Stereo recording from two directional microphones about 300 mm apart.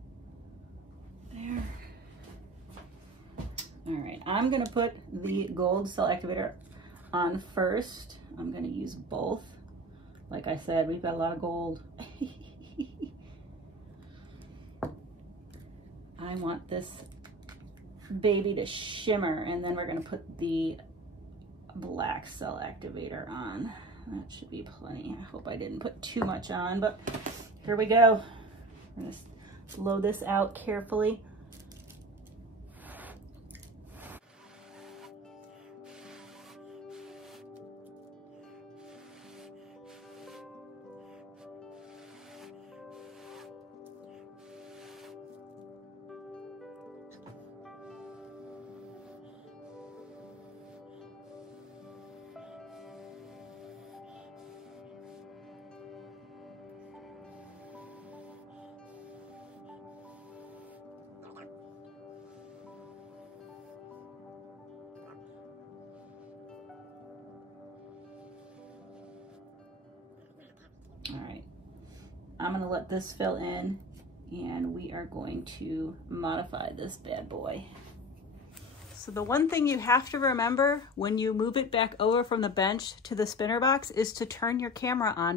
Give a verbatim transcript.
There. All right, I'm gonna put the gold cell activator on first. I'm gonna use both. Like I said, we've got a lot of gold. I want this baby to shimmer, and then we're gonna put the black cell activator on. That should be plenty. I hope I didn't put too much on, but here we go. I'm gonna blow this out carefully. All right, I'm gonna let this fill in, and we are going to modify this bad boy. So the one thing you have to remember when you move it back over from the bench to the spinner box is to turn your camera on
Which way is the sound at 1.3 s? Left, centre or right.
Right.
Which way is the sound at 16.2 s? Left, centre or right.
Centre.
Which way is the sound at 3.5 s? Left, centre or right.
Right.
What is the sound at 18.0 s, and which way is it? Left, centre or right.
Speech, centre.